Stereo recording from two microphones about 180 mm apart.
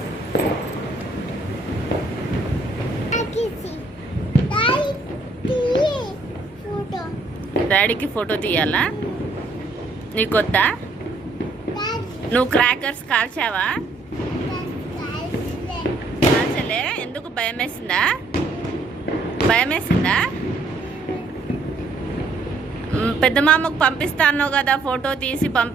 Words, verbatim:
డాడీకి ఫోటో తీయాలా? నీకొద్దా? నువ్వు క్రాకర్స్ కాల్చావా? కాల్చలే? ఎందుకు? భయం వేసిందా? భయం వేసిందా? పెద్ద మామకు పంపిస్తాను కదా, ఫోటో తీసి పంపి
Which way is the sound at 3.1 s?
45° left (ahead or behind).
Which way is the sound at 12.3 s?
5° left (ahead or behind).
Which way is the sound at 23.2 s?
5° left (ahead or behind).